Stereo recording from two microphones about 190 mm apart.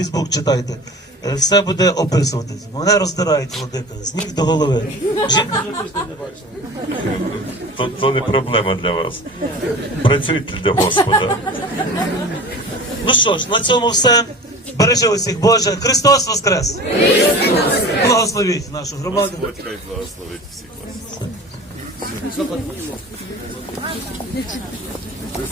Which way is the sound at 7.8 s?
25° left (ahead or behind).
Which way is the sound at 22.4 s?
Centre (ahead or behind).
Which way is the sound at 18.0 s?
15° left (ahead or behind).